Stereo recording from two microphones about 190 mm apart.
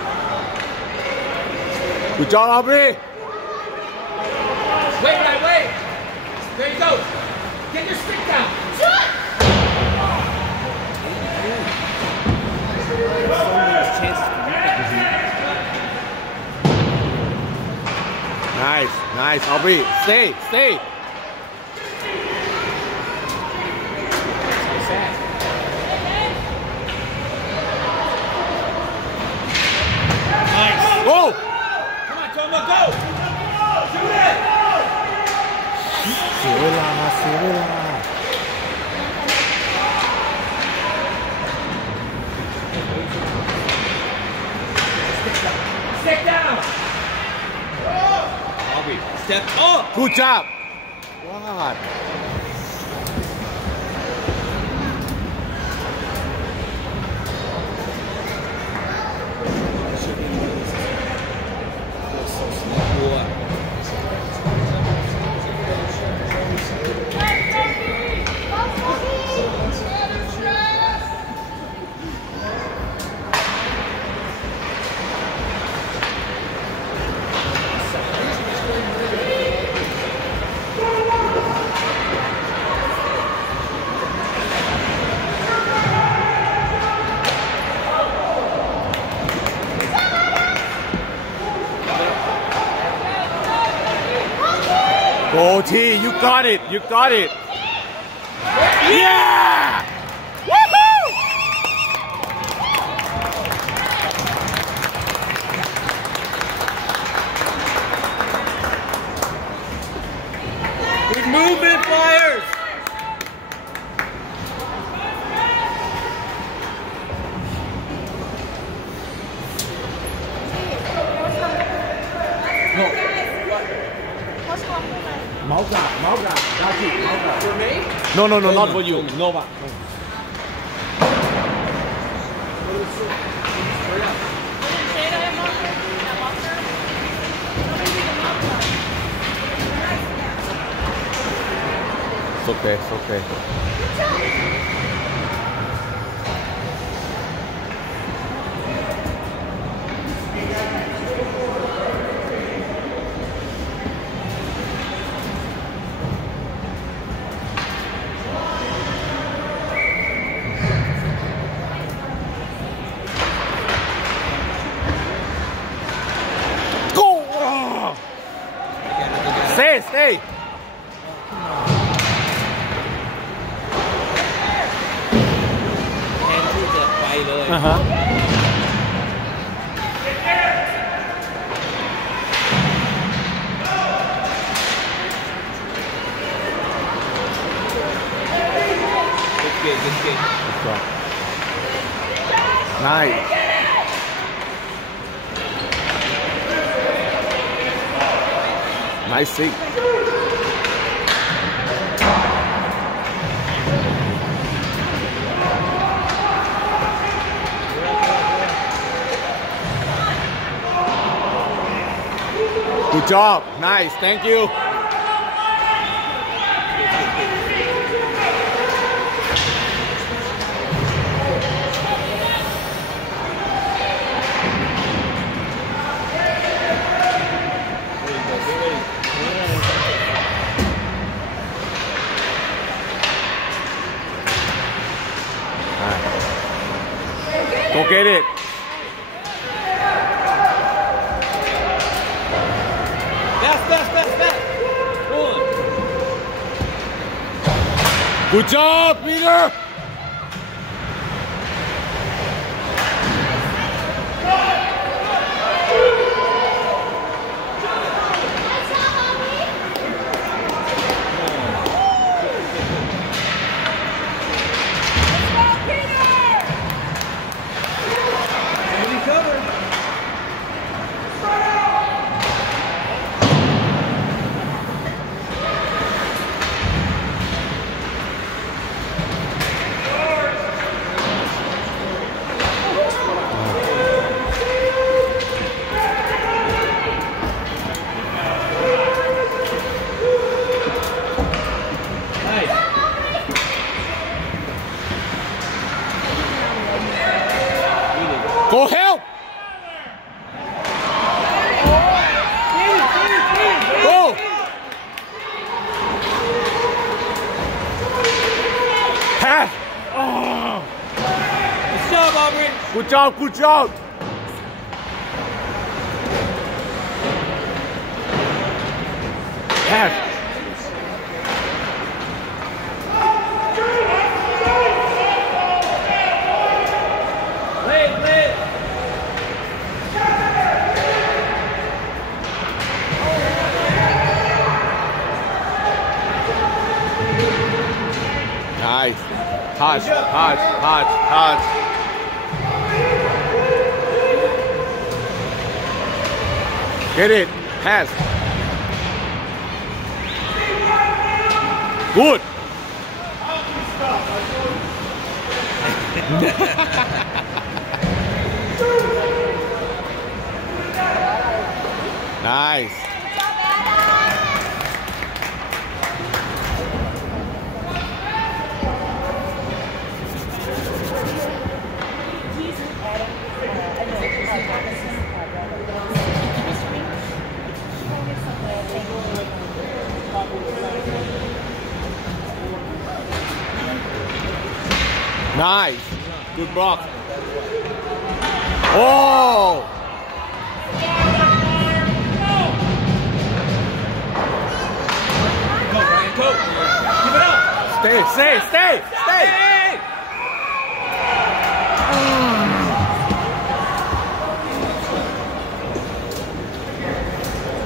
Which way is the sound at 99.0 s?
10° left (ahead or behind).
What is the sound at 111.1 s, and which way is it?
Run, 50° left (ahead or behind).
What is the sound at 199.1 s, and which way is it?
Speech, 20° left (ahead or behind).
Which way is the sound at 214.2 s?
30° left (ahead or behind).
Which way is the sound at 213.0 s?
15° left (ahead or behind).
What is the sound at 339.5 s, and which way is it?
A man's voice, 15° left (ahead or behind).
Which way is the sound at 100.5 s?
5° right (ahead or behind).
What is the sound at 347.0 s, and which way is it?
Speech, centre (ahead or behind).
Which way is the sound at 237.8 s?
15° left (ahead or behind).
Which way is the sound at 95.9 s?
15° left (ahead or behind).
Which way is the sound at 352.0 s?
5° left (ahead or behind).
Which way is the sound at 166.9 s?
20° left (ahead or behind).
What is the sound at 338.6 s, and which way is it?
Music, 25° left (ahead or behind).